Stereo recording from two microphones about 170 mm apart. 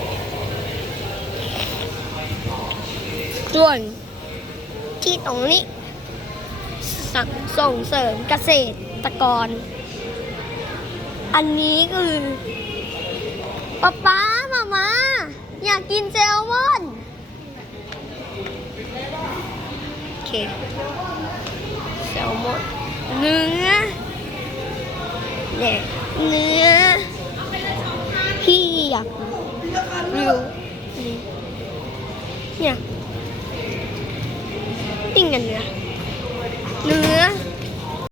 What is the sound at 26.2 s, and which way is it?
Child singing, 25° left (ahead or behind).